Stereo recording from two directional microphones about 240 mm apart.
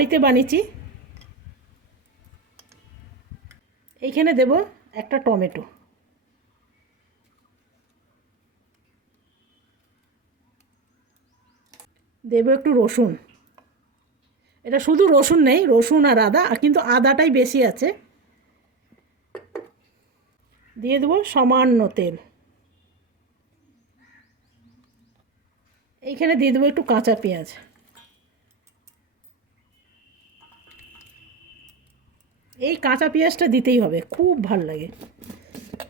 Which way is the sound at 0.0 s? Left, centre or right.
Right.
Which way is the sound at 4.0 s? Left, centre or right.
Right.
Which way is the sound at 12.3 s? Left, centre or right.
Right.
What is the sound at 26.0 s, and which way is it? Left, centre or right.
Speech, right.